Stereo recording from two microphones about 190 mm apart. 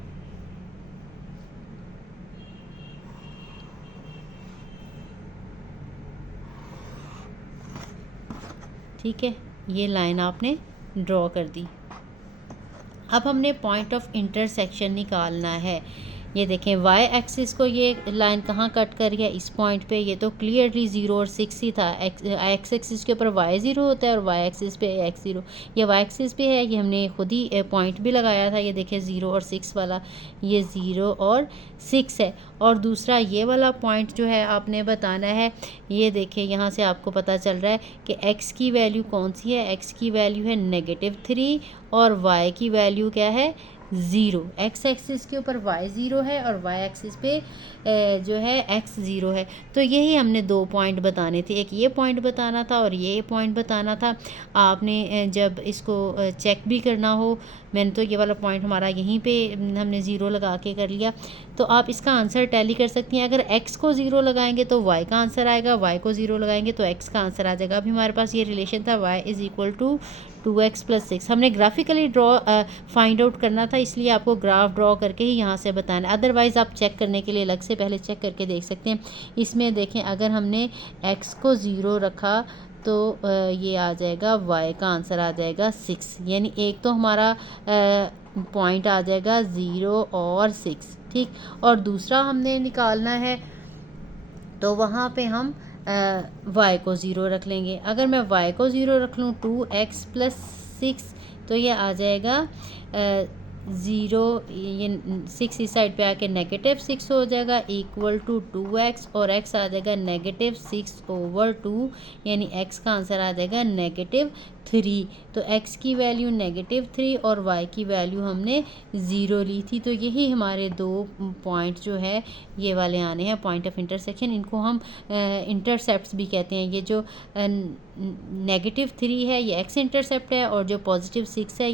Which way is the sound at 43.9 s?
35° right (ahead or behind).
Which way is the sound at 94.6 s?
10° right (ahead or behind).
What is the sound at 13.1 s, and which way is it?
A woman's voice, 35° right (ahead or behind).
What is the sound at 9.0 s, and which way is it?
A woman's voice, 30° right (ahead or behind).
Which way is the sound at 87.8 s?
25° right (ahead or behind).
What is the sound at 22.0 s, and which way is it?
A woman's voice, 30° right (ahead or behind).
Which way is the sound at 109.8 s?
30° right (ahead or behind).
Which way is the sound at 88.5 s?
25° right (ahead or behind).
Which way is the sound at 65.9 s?
45° right (ahead or behind).